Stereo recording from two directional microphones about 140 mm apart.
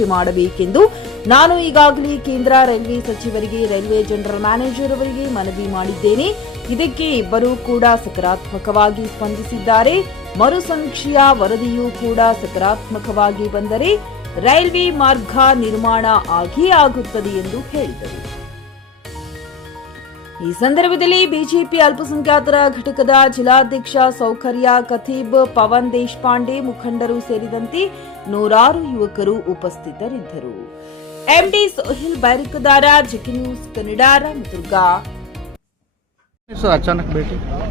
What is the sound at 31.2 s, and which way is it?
A woman's voice, 50° left (ahead or behind).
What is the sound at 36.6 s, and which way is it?
Speech, 15° right (ahead or behind).